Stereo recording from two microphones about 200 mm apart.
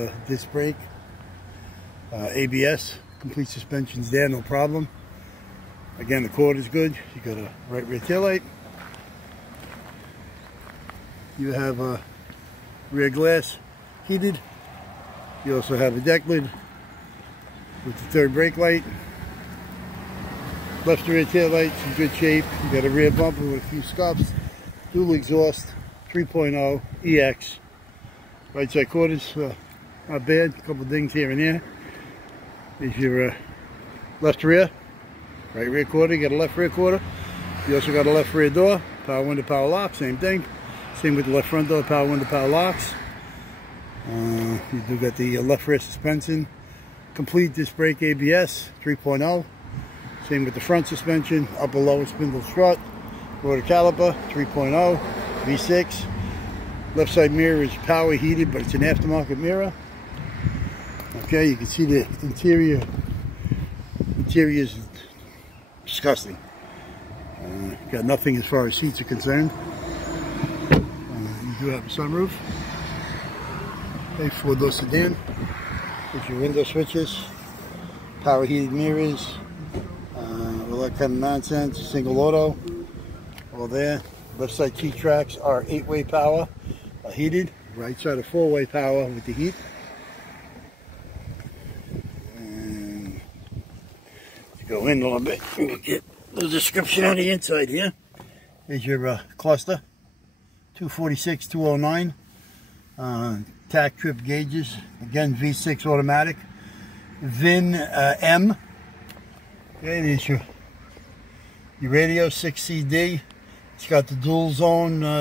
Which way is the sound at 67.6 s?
10° left (ahead or behind).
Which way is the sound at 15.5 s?
10° left (ahead or behind).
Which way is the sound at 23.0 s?
10° left (ahead or behind).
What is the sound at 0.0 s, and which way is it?
Speech, 10° left (ahead or behind).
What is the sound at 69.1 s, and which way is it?
Speech, 15° left (ahead or behind).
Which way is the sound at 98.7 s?
Centre (ahead or behind).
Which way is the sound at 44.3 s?
10° left (ahead or behind).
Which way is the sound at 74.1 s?
20° left (ahead or behind).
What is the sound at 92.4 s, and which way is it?
Snoring, 5° left (ahead or behind).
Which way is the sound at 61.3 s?
5° left (ahead or behind).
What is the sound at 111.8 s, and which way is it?
Speech, centre (ahead or behind).